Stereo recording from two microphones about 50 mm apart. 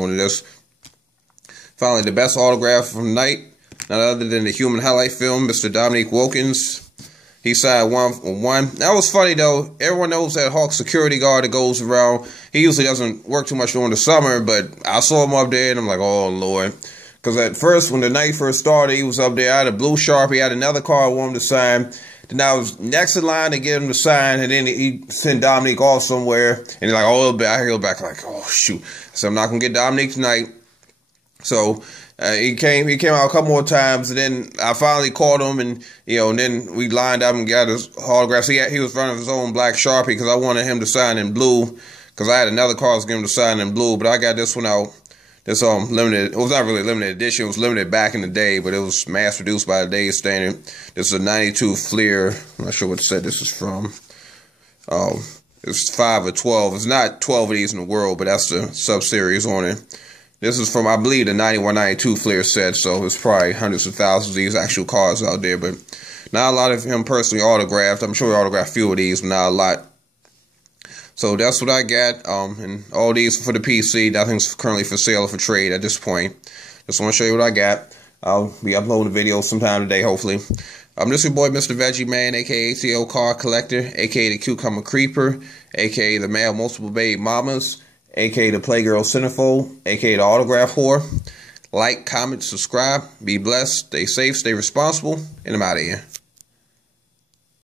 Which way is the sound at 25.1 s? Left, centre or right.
Left.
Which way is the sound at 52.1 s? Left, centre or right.
Left.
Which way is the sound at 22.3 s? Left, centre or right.
Left.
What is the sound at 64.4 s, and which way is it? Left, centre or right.
Speech, centre.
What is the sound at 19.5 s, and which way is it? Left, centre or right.
Speech, left.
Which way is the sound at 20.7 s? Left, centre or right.
Left.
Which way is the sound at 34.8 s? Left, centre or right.
Centre.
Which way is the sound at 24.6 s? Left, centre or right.
Left.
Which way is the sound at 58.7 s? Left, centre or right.
Centre.